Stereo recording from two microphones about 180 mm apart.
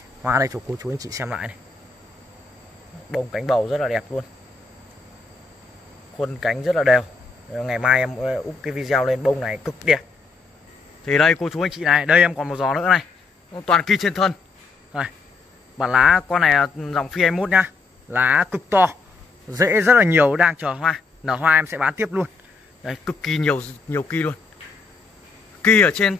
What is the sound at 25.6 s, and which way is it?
Speech, 5° left (ahead or behind).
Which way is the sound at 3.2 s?
Centre (ahead or behind).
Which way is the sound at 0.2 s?
15° right (ahead or behind).